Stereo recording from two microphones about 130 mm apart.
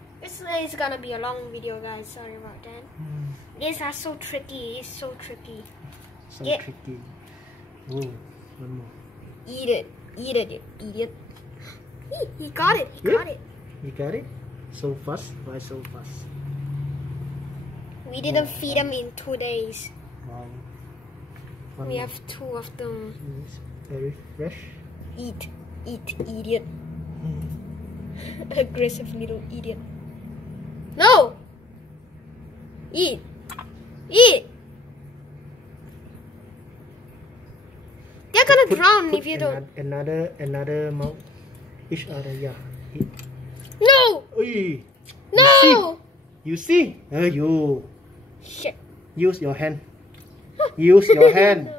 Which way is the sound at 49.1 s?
10° right (ahead or behind).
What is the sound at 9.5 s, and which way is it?
A woman's voice, 70° left (ahead or behind).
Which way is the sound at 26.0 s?
60° left (ahead or behind).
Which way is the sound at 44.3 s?
10° right (ahead or behind).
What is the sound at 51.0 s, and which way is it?
Speech, 50° left (ahead or behind).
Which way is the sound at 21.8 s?
40° left (ahead or behind).